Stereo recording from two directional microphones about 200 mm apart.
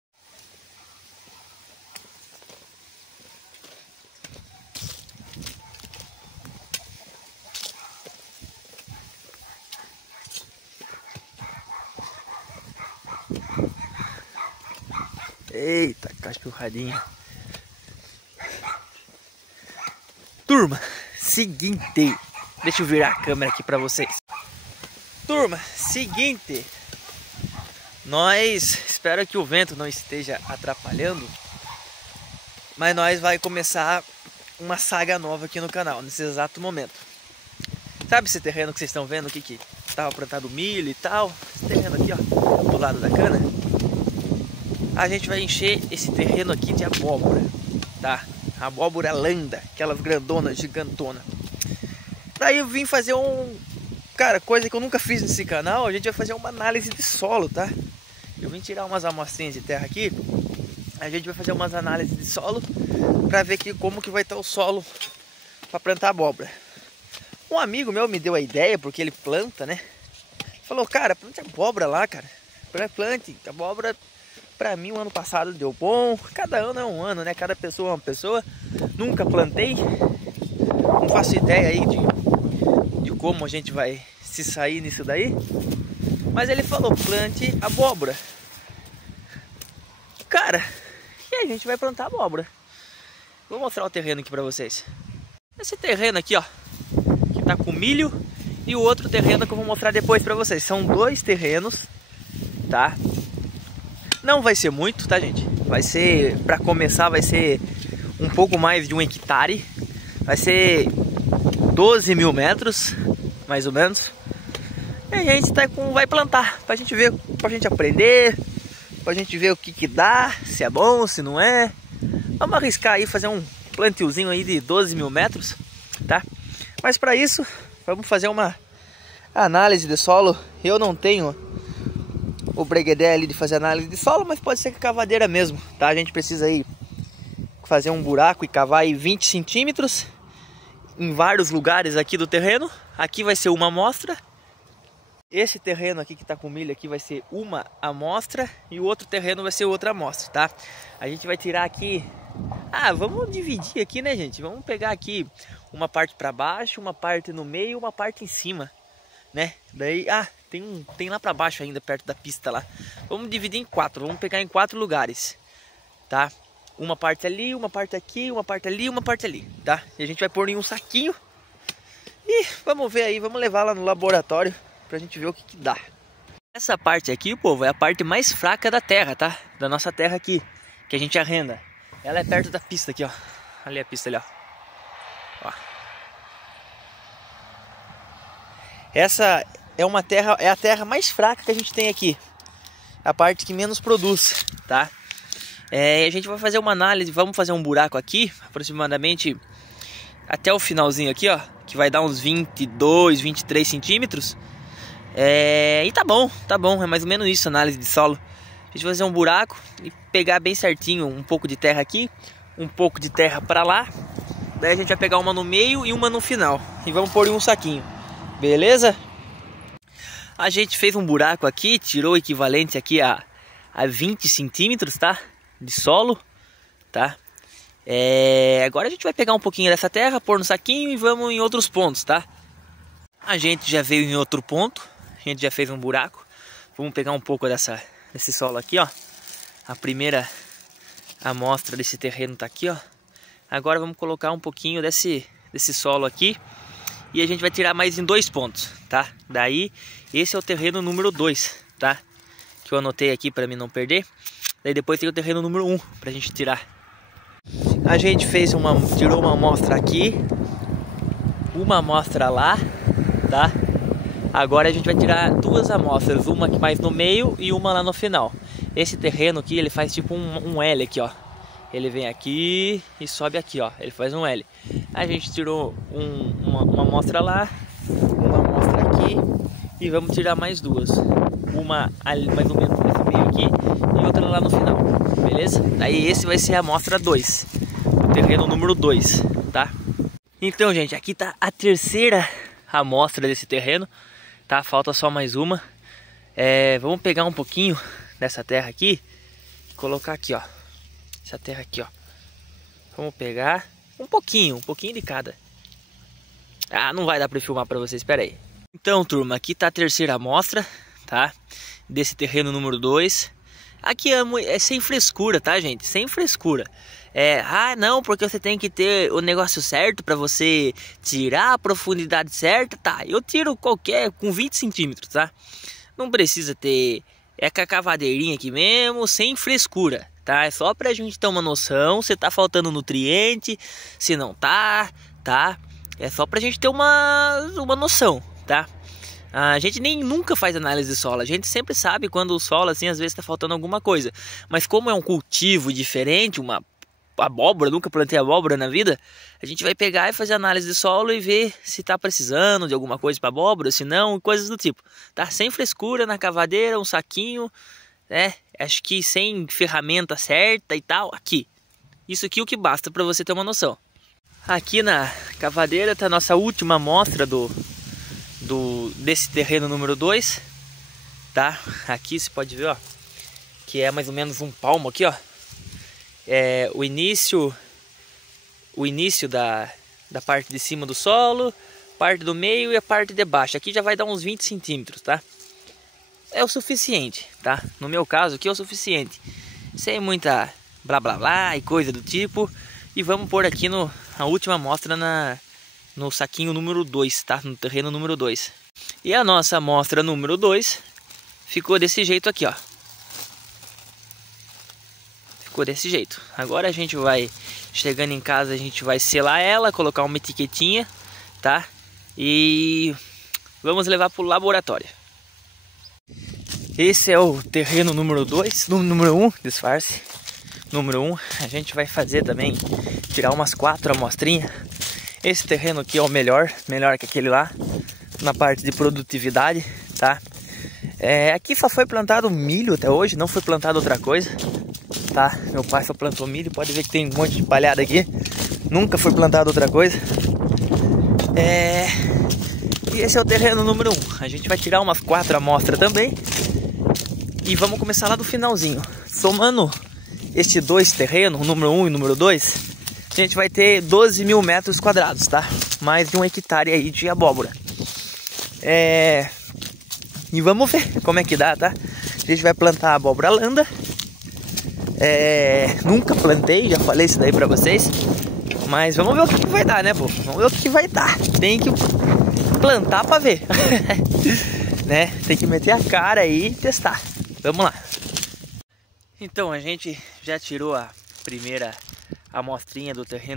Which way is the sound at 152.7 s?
Centre (ahead or behind).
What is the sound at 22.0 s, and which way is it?
Dog, 45° left (ahead or behind).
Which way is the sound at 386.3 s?
15° right (ahead or behind).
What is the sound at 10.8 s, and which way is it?
Dog, 50° left (ahead or behind).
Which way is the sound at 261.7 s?
Centre (ahead or behind).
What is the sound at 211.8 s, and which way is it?
Speech, 20° left (ahead or behind).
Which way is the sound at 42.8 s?
Centre (ahead or behind).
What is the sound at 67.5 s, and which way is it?
Speech, 5° left (ahead or behind).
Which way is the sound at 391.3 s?
Centre (ahead or behind).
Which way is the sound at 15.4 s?
15° left (ahead or behind).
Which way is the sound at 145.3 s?
5° right (ahead or behind).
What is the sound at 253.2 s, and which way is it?
Speech, centre (ahead or behind).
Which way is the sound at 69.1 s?
Centre (ahead or behind).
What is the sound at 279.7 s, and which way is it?
Speech, centre (ahead or behind).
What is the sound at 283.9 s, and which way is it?
Speech, centre (ahead or behind).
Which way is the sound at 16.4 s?
10° left (ahead or behind).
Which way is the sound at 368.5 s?
Centre (ahead or behind).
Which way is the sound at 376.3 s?
Centre (ahead or behind).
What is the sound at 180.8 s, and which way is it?
Speech, 5° left (ahead or behind).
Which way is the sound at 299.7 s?
10° left (ahead or behind).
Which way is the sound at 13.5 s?
65° left (ahead or behind).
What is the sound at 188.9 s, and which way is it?
Speech, 5° left (ahead or behind).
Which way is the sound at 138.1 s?
5° left (ahead or behind).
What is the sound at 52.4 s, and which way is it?
Speech, 5° left (ahead or behind).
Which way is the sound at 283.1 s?
5° left (ahead or behind).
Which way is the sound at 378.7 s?
5° right (ahead or behind).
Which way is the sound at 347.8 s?
10° left (ahead or behind).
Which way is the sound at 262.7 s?
55° left (ahead or behind).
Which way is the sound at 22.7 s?
Centre (ahead or behind).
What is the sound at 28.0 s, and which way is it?
Speech, centre (ahead or behind).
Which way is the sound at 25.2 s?
Centre (ahead or behind).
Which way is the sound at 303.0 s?
5° left (ahead or behind).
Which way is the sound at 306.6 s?
5° left (ahead or behind).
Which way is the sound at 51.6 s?
5° left (ahead or behind).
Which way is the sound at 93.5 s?
Centre (ahead or behind).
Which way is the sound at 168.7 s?
Centre (ahead or behind).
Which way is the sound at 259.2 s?
10° left (ahead or behind).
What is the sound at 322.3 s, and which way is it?
Speech, centre (ahead or behind).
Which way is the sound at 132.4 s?
Centre (ahead or behind).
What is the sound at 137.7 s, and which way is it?
Speech, 10° left (ahead or behind).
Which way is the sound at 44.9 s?
Centre (ahead or behind).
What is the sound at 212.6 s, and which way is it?
Speech, 10° left (ahead or behind).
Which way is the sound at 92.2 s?
10° left (ahead or behind).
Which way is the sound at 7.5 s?
Centre (ahead or behind).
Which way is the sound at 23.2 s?
10° left (ahead or behind).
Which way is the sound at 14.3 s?
65° left (ahead or behind).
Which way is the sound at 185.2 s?
Centre (ahead or behind).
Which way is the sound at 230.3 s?
Centre (ahead or behind).